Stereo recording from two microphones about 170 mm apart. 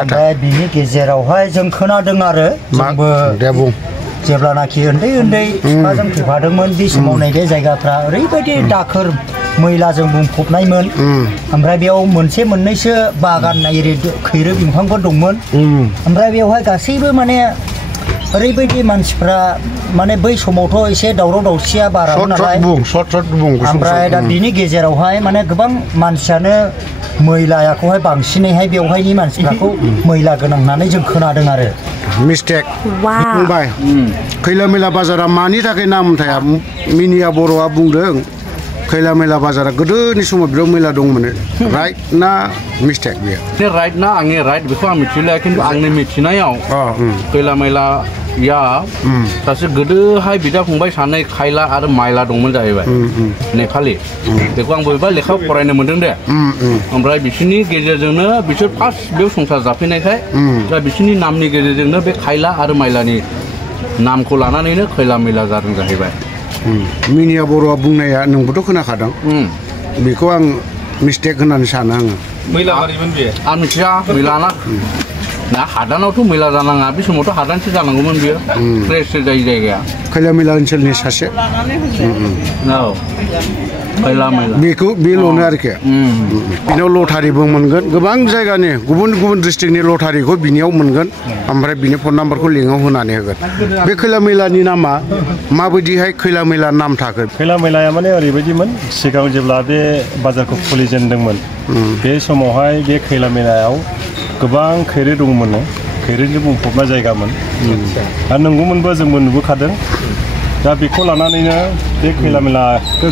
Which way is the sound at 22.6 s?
30° right (ahead or behind).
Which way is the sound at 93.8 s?
20° right (ahead or behind).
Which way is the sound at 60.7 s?
30° right (ahead or behind).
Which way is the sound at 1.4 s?
20° right (ahead or behind).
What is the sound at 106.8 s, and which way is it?
A man's voice, 25° right (ahead or behind).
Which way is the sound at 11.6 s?
25° right (ahead or behind).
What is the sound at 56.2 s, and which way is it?
Speech, 15° right (ahead or behind).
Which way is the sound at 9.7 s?
30° right (ahead or behind).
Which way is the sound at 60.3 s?
15° right (ahead or behind).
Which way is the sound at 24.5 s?
30° right (ahead or behind).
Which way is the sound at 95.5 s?
15° right (ahead or behind).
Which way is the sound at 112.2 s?
35° right (ahead or behind).